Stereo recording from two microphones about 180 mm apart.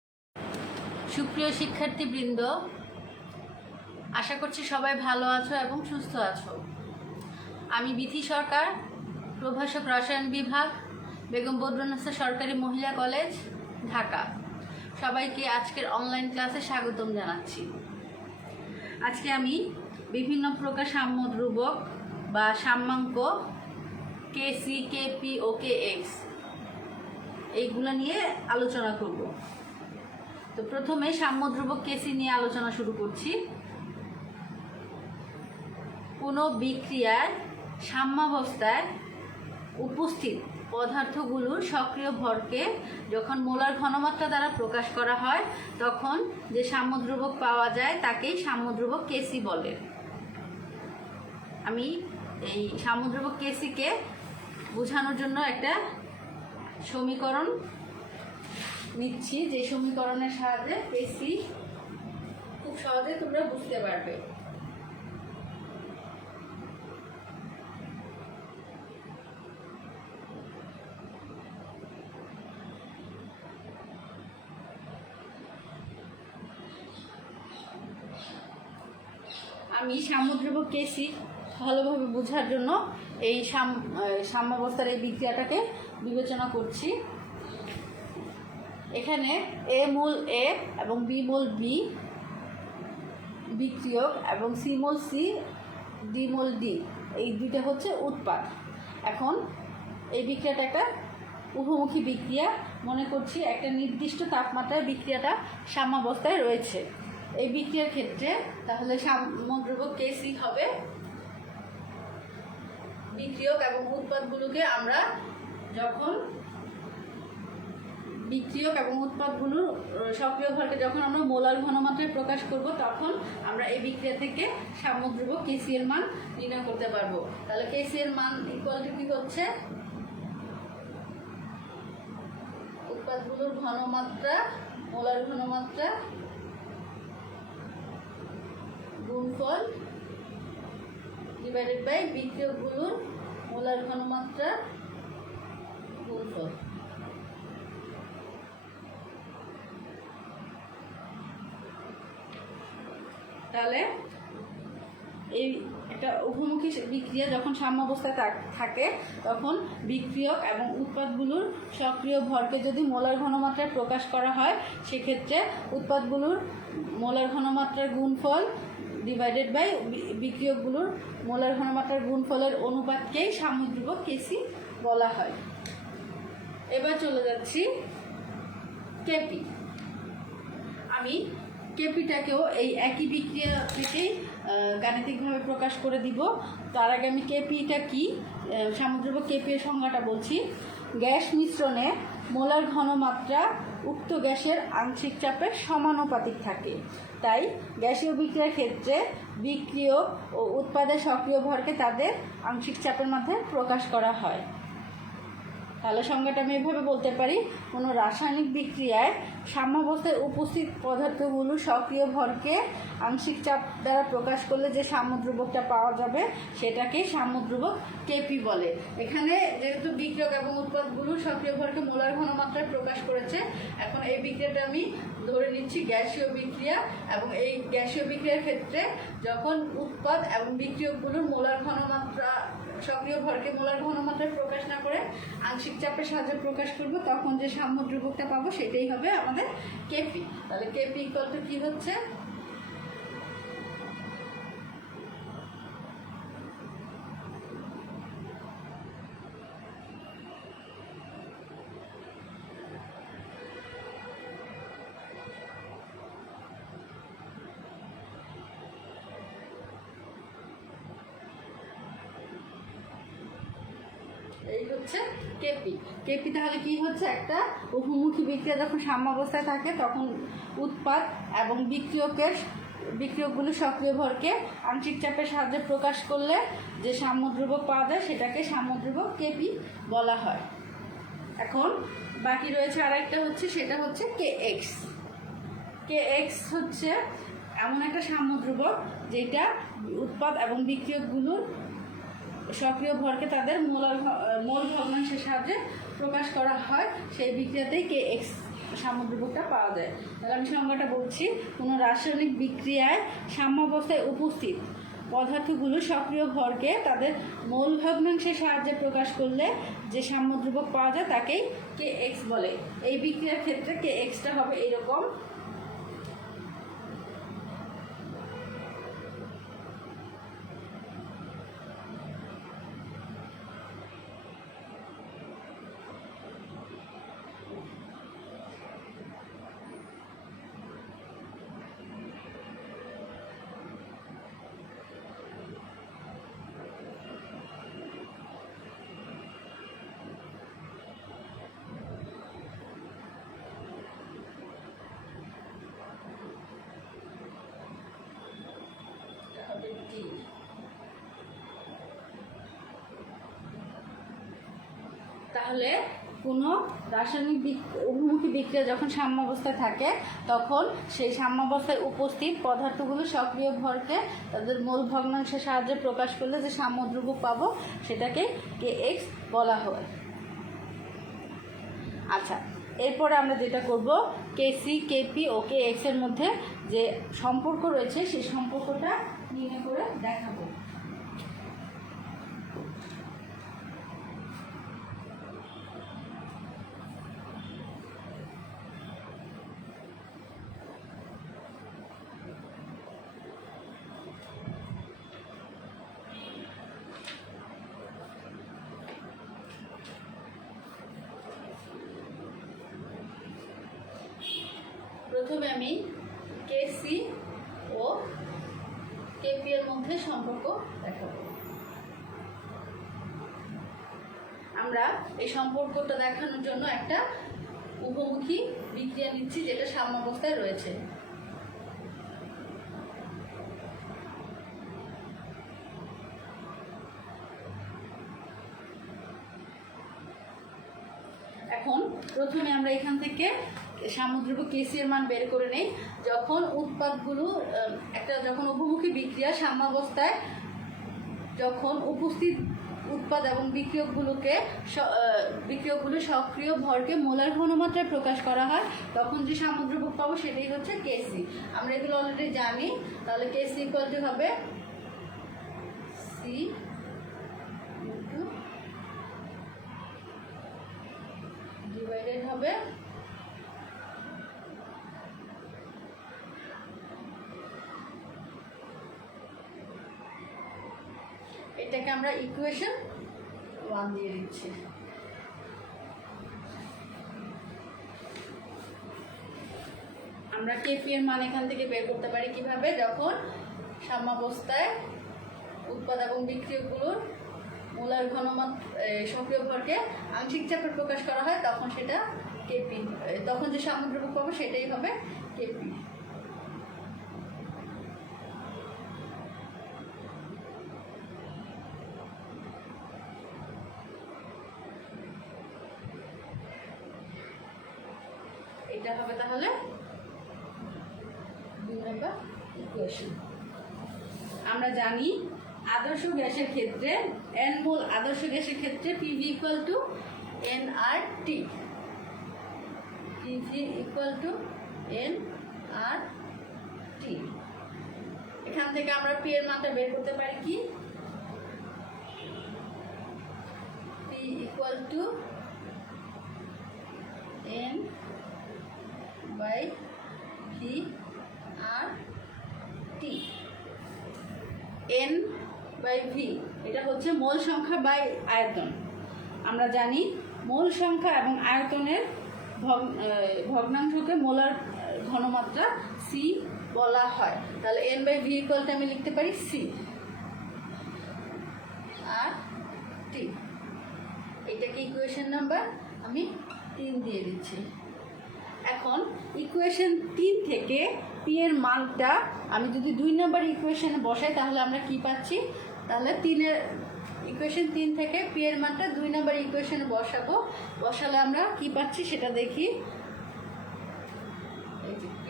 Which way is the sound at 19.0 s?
Centre (ahead or behind).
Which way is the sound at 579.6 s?
55° right (ahead or behind).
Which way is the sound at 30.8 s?
Centre (ahead or behind).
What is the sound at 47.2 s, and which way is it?
A woman's voice, centre (ahead or behind).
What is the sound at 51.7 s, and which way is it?
A woman's voice, centre (ahead or behind).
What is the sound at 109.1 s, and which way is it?
A woman's voice, 65° right (ahead or behind).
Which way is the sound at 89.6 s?
15° right (ahead or behind).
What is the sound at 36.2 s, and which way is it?
A woman's voice, centre (ahead or behind).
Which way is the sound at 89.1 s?
30° right (ahead or behind).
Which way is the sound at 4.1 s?
Centre (ahead or behind).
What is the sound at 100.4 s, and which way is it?
A woman's voice, 20° right (ahead or behind).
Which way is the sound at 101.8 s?
25° right (ahead or behind).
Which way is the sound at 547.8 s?
60° right (ahead or behind).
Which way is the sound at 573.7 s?
35° right (ahead or behind).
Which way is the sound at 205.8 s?
30° right (ahead or behind).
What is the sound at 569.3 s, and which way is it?
A woman's voice, 55° right (ahead or behind).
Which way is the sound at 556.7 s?
70° right (ahead or behind).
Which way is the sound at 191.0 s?
20° right (ahead or behind).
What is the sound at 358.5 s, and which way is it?
A woman's voice, centre (ahead or behind).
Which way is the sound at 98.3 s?
30° right (ahead or behind).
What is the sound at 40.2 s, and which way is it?
A woman's voice, centre (ahead or behind).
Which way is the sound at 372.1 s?
10° right (ahead or behind).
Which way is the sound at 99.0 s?
20° right (ahead or behind).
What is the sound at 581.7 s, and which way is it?
A woman's voice, 40° right (ahead or behind).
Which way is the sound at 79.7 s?
70° right (ahead or behind).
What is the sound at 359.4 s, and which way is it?
A woman's voice, 20° right (ahead or behind).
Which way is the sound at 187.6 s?
30° right (ahead or behind).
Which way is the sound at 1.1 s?
Centre (ahead or behind).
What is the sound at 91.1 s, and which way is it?
A woman's voice, 20° right (ahead or behind).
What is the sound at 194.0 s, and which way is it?
A woman's voice, 25° right (ahead or behind).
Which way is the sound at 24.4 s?
Centre (ahead or behind).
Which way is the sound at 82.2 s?
10° right (ahead or behind).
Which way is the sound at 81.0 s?
35° right (ahead or behind).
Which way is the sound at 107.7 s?
40° right (ahead or behind).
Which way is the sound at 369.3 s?
25° right (ahead or behind).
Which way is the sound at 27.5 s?
Centre (ahead or behind).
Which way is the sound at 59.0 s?
15° right (ahead or behind).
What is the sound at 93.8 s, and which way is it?
A woman's voice, 20° right (ahead or behind).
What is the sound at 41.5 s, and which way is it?
A woman's voice, centre (ahead or behind).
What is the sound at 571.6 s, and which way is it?
A woman's voice, 15° right (ahead or behind).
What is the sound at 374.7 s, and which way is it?
A woman's voice, 5° right (ahead or behind).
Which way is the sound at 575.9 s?
55° right (ahead or behind).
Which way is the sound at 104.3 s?
20° right (ahead or behind).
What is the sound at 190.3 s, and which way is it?
A woman's voice, 35° right (ahead or behind).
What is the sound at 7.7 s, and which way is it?
A woman's voice, centre (ahead or behind).